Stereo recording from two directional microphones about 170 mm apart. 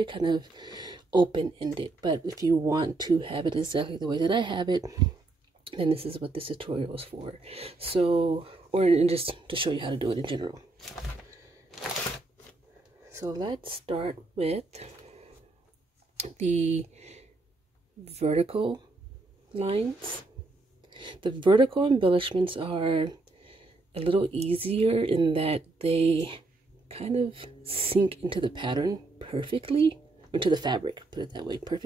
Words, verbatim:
kind of open-ended. But if you want to have it exactly the way that I have it, then this is what this tutorial is for. So, or and just to show you how to do it in general. So let's start with the vertical lines. The vertical embellishments are a little easier in that they kind of sink into the pattern perfectly, into the fabric, put it that way, perfect.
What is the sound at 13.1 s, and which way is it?
Speech, 20° right (ahead or behind).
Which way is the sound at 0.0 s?
30° right (ahead or behind).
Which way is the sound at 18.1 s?
40° right (ahead or behind).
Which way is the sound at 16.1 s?
40° right (ahead or behind).